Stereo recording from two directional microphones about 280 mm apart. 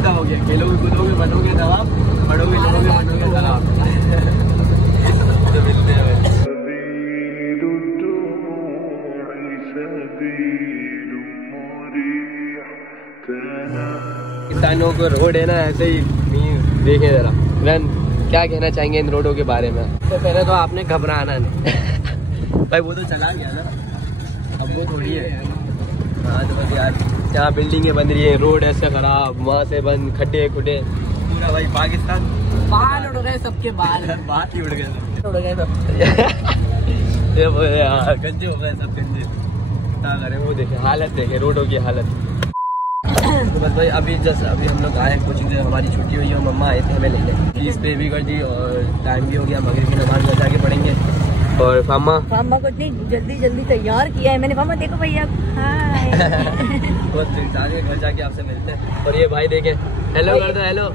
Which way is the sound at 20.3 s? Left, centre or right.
Centre.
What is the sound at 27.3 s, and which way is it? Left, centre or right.
Speech, centre.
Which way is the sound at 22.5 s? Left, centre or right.
Centre.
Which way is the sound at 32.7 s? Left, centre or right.
Centre.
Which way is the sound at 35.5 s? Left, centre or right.
Centre.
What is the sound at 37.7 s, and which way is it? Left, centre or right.
Speech, left.